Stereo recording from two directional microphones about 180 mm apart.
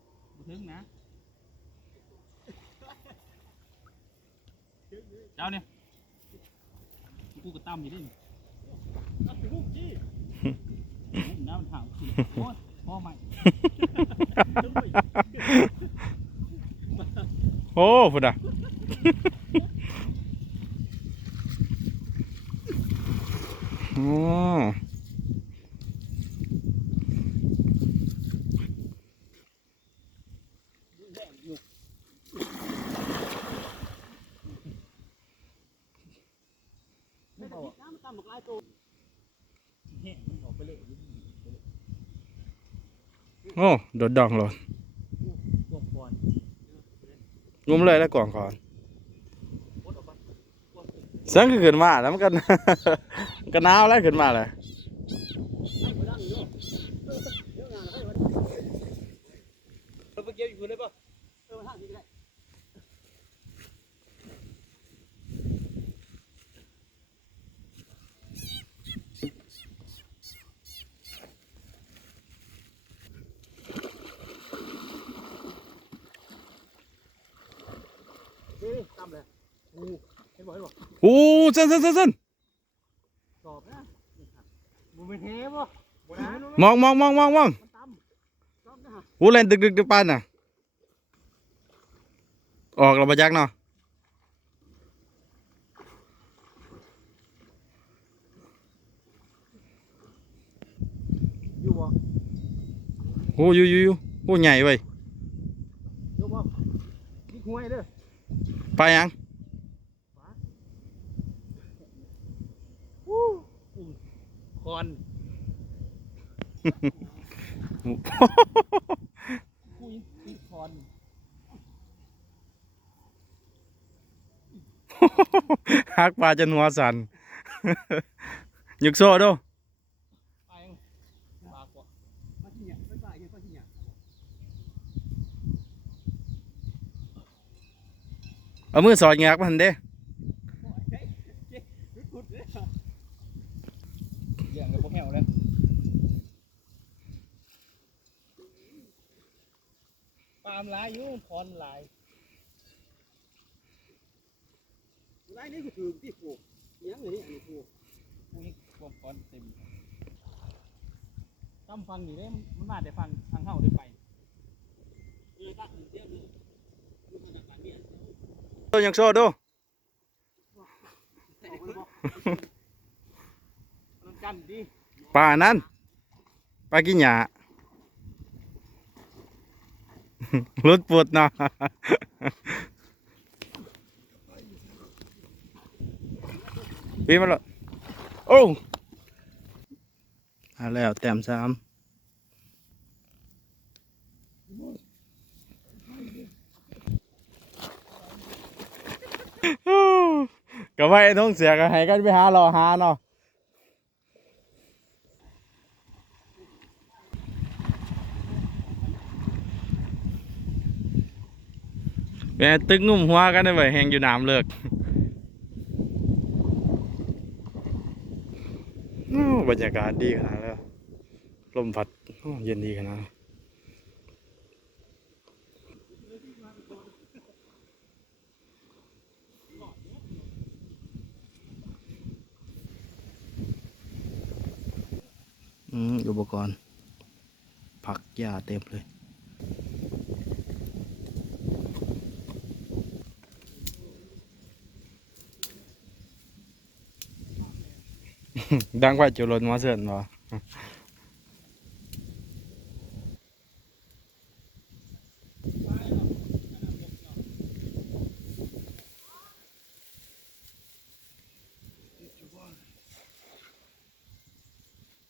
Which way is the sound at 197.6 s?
20° left (ahead or behind).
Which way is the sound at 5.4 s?
10° left (ahead or behind).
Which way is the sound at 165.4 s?
35° left (ahead or behind).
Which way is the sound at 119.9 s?
20° right (ahead or behind).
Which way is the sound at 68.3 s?
60° left (ahead or behind).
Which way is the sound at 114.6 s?
Centre (ahead or behind).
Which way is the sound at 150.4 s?
40° right (ahead or behind).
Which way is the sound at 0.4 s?
5° left (ahead or behind).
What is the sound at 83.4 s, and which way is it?
Boat, centre (ahead or behind).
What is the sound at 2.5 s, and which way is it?
Boat, 20° left (ahead or behind).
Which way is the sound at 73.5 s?
35° left (ahead or behind).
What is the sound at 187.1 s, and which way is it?
Speech, 10° left (ahead or behind).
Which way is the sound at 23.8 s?
Centre (ahead or behind).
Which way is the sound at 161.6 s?
25° right (ahead or behind).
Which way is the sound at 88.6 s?
Centre (ahead or behind).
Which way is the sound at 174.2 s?
5° right (ahead or behind).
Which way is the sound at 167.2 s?
45° left (ahead or behind).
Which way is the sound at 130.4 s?
30° right (ahead or behind).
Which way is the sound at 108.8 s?
Centre (ahead or behind).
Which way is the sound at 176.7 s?
Centre (ahead or behind).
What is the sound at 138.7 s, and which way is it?
Speech, 5° left (ahead or behind).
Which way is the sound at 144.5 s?
50° right (ahead or behind).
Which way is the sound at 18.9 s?
10° left (ahead or behind).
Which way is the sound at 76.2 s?
25° left (ahead or behind).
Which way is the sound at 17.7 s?
10° left (ahead or behind).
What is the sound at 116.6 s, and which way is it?
Speech, 5° left (ahead or behind).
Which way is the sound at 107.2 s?
Centre (ahead or behind).